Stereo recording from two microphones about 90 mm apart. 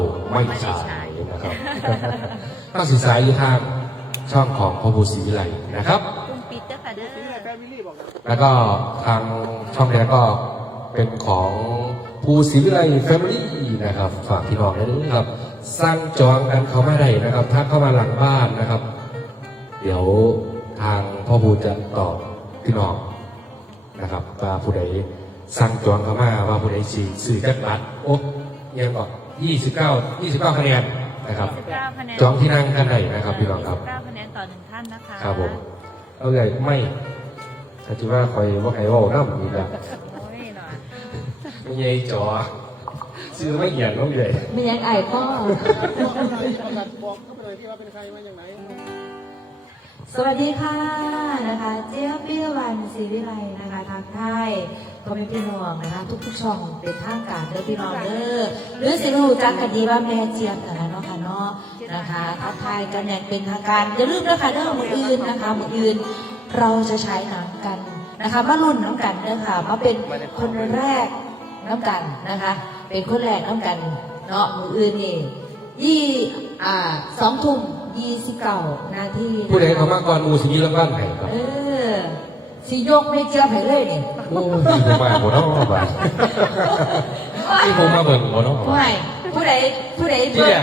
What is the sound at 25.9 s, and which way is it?
A man's voice, 30° left (ahead or behind).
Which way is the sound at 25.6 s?
50° left (ahead or behind).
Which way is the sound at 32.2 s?
50° left (ahead or behind).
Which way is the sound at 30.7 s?
35° left (ahead or behind).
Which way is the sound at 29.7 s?
25° left (ahead or behind).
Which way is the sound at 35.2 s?
30° left (ahead or behind).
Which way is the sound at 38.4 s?
35° left (ahead or behind).